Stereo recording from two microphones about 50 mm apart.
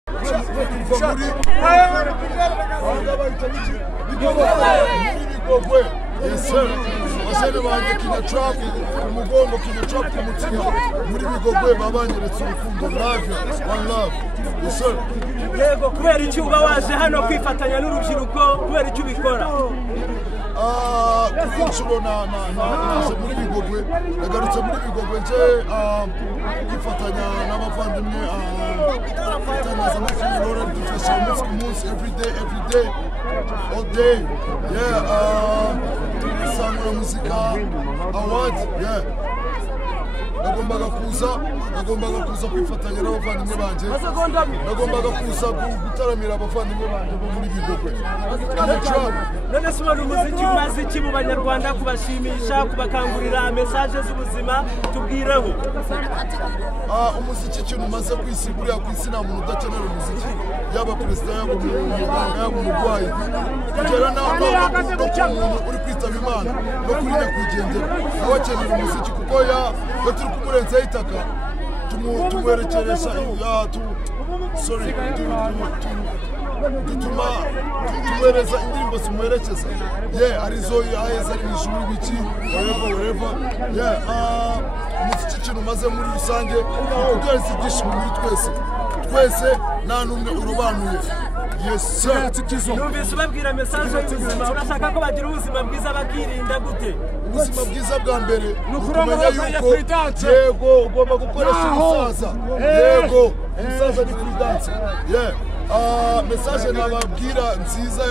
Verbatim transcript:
Yes, sir. Wasene banje kina trap umugongo kina trap kumutima muri bigogwe babanyeretse urukundo navyo one love. Yes, sir. Yego kubera iki uba waje hano kwifatanya n'urubyiruko kubera iki ubikora? Ah, kuko na na na muri bigogwe nagarutse muri bigogwe nje kwifatanya n'abavandimwe kwifatanya n'amakuru dufasha umunsi ku munsi every day every day all day. Yeah, um Sangwa Muzika Award, yeah. Nagombaga kuza, nagombaga kuza kwifatanya n'abavandimwe banje. Nagombaga kuza gutaramira abavandimwe banje bo muri bigogwe. None se wari umuziki umaze iki mu Banyarwanda kubashimisha, kubakangurira message z'ubuzima tubwireho? Ah, umuziki kintu umaze kwisigurira ku isi nta muntu udakenera umuziki. Yaba president yaba umuganga yaba umurwayi. Kugera naho umuntu uri kwitaba Imana no kuri nyakwigendera. Nawe akenera umuziki kuko ya baturi kumurenza itaka tumwerekeresha ya tu sorry dutuma tumwereza indirimbo zimwerekeza yeah arizo yaheza ari mwishuri biki whatever whatever yeah ah umuziki kintu maze muri rusange kugereza ibyishimo muri twese twese nta numwe urobanuye. Yes sir. Numvise babwira message y'ubuzima urashaka ko bagira ubuzima bwiza bakirinda gute? Ubuzima bwiza bwa mbere nukuranga yuko yego ugomba gukoresha umusaza yego umusaza ni kuri dance yeah ah message nababwira nziza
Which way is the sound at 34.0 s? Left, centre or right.
Centre.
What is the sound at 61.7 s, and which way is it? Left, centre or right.
Speech, left.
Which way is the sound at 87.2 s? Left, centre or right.
Centre.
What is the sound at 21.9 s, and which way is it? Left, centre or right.
Speech, centre.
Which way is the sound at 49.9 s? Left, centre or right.
Left.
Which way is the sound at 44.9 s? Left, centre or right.
Centre.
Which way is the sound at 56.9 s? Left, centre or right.
Centre.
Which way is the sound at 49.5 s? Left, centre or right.
Left.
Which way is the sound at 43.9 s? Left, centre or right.
Right.